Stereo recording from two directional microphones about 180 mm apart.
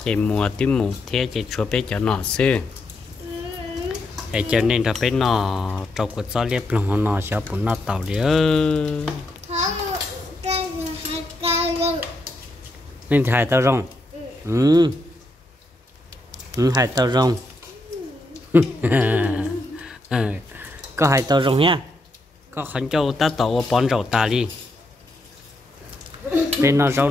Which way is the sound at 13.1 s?
10° right (ahead or behind).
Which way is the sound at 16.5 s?
20° right (ahead or behind).